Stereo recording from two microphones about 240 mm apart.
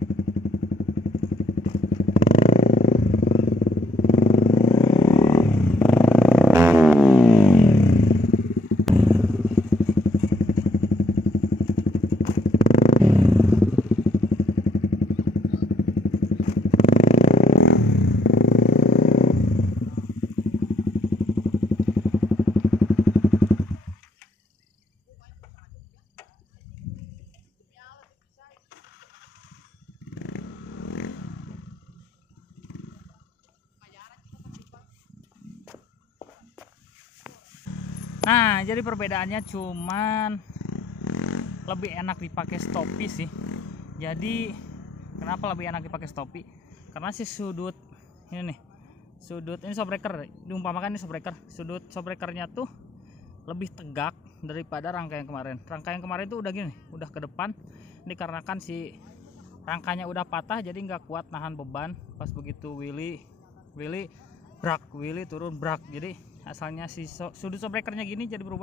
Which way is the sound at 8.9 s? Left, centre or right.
Centre.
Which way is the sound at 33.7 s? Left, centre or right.
Left.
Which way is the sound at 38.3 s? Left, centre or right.
Centre.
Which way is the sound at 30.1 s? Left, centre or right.
Left.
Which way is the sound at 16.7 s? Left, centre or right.
Left.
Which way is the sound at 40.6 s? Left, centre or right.
Left.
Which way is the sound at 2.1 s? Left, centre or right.
Left.